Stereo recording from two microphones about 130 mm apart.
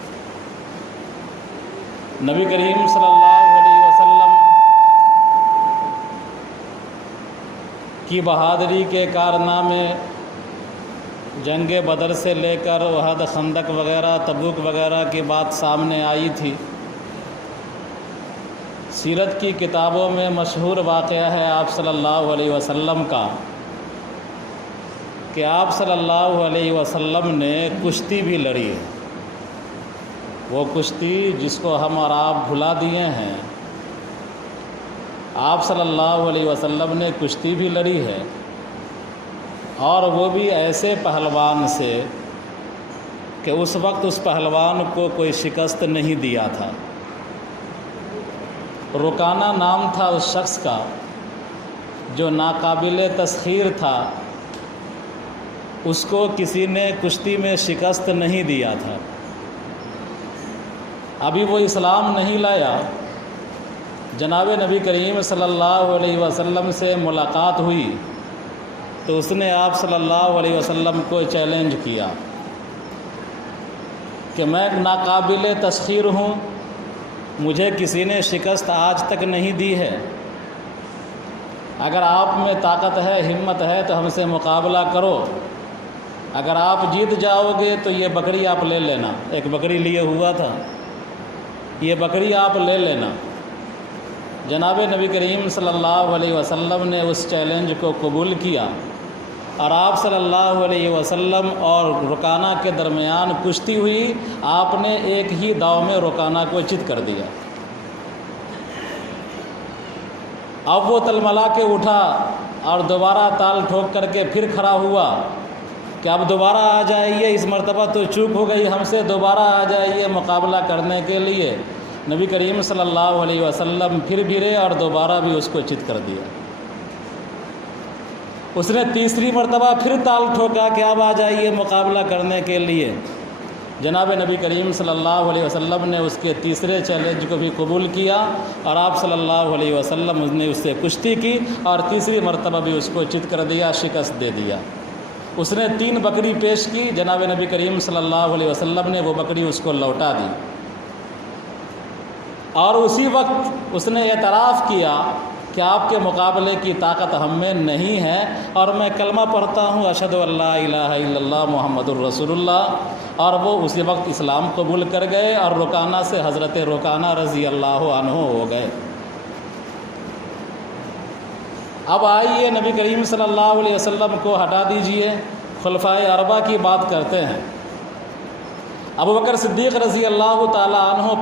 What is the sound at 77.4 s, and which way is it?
A man's voice, 55° left (ahead or behind).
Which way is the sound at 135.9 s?
40° left (ahead or behind).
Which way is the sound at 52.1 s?
45° left (ahead or behind).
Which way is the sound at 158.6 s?
55° left (ahead or behind).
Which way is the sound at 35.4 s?
50° left (ahead or behind).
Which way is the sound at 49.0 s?
45° left (ahead or behind).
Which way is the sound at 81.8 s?
50° left (ahead or behind).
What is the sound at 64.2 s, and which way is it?
Speech, 45° left (ahead or behind).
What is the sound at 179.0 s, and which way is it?
A man's voice, 40° left (ahead or behind).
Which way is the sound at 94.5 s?
45° left (ahead or behind).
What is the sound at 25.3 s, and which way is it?
A man's voice, 55° left (ahead or behind).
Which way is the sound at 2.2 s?
50° left (ahead or behind).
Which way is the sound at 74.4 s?
45° left (ahead or behind).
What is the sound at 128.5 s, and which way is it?
A man's voice, 45° left (ahead or behind).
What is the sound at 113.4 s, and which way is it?
A man's voice, 45° left (ahead or behind).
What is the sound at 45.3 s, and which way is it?
Speech, 70° left (ahead or behind).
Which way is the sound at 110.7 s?
45° left (ahead or behind).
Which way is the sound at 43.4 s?
60° left (ahead or behind).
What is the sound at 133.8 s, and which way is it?
A man's voice, 45° left (ahead or behind).